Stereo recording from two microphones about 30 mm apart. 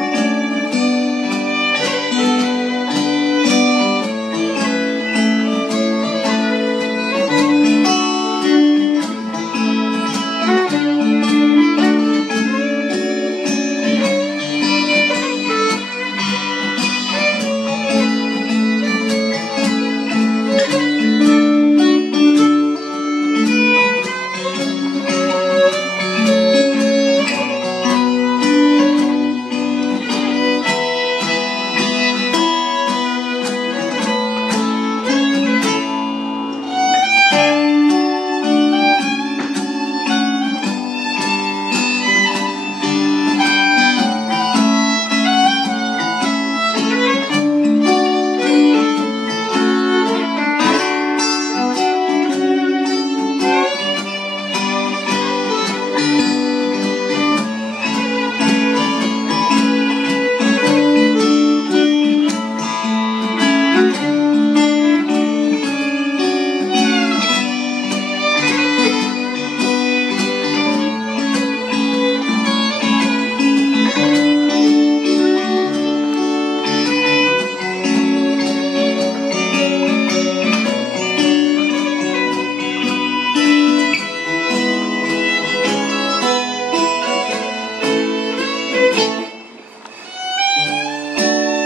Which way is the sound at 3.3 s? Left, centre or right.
Centre.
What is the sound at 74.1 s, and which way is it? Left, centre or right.
Music, centre.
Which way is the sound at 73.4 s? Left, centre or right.
Centre.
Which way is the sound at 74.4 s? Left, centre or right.
Centre.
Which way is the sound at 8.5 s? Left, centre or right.
Left.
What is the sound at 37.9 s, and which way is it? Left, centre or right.
Music, centre.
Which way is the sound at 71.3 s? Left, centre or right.
Centre.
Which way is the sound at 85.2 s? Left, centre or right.
Centre.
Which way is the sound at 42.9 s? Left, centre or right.
Centre.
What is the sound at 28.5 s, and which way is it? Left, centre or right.
Music, centre.